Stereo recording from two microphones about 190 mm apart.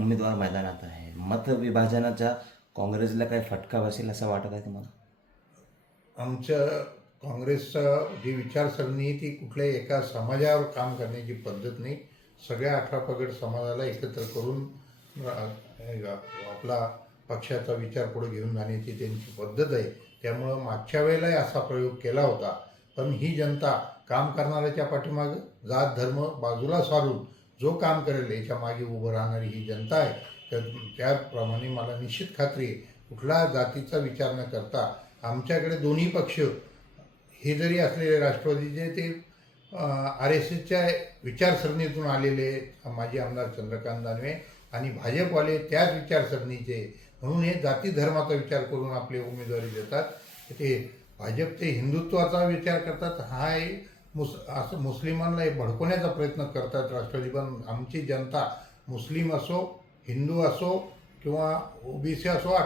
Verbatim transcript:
उमेदवार मैदानात आहे, मतविभाजनाचा काँग्रेसला काही फटका बसेल असं वाटत आहे तुम्हाला? आमच्या काँग्रेसचा जी विचारसरणी ती कुठल्याही एका समाजावर काम करण्याची पद्धत नाही. सगळ्या अठरा पगड समाजाला एकत्र करून आपला पक्षाचा विचार पुढे घेऊन जाण्याची त्यांची पद्धत आहे. त्यामुळं मागच्या वेळेलाही असा प्रयोग केला होता, पण ही जनता काम करणाऱ्याच्या पाठीमागं जात धर्म बाजूला सारून जो काम करेल याच्या मागे उभं राहणारी ही जनता आहे. तर त्याप्रमाणे मला निश्चित खात्री आहे, कुठला जातीचा विचार न करता आमच्याकडे दोन्ही पक्ष हे जरी असलेले राष्ट्रवादीचे ते आर एस एसच्या विचारसरणीतून आलेले माजी आमदार चंद्रकांत दानवे आणि भाजपवाले त्याच विचारसरणीचे, म्हणून हे जाती धर्माचा विचार करून आपले उमेदवारी देतात. ते भाजप ते हिंदुत्वाचा विचार करतात, हा मुस असं मुस्लिमांना भडकवण्याचा प्रयत्न करतात राष्ट्रवादी. पण आमची जनता मुस्लिम असो, हिंदू असो किंवा ओबीसी असो,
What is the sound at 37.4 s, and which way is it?
Speech, centre (ahead or behind).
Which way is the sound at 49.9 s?
5° left (ahead or behind).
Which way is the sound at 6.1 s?
Centre (ahead or behind).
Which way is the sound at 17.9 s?
Centre (ahead or behind).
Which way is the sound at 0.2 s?
55° right (ahead or behind).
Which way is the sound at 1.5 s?
55° right (ahead or behind).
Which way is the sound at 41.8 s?
Centre (ahead or behind).